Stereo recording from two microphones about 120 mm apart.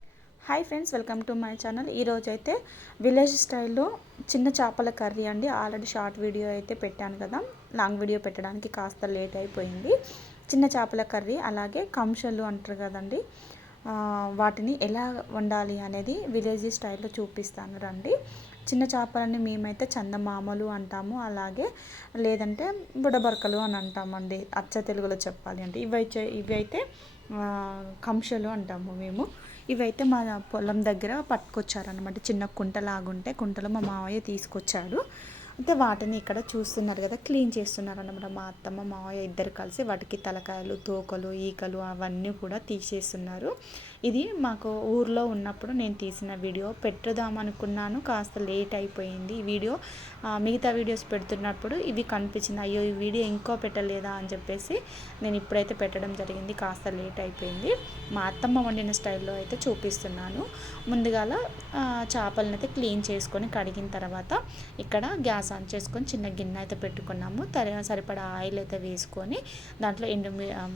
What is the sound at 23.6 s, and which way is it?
A woman's voice, 25° left (ahead or behind).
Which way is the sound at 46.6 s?
10° left (ahead or behind).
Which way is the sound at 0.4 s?
15° left (ahead or behind).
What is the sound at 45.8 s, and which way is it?
A woman's voice, 50° right (ahead or behind).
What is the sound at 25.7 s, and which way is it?
A woman's voice, 10° left (ahead or behind).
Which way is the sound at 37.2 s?
15° left (ahead or behind).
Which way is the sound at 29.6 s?
15° left (ahead or behind).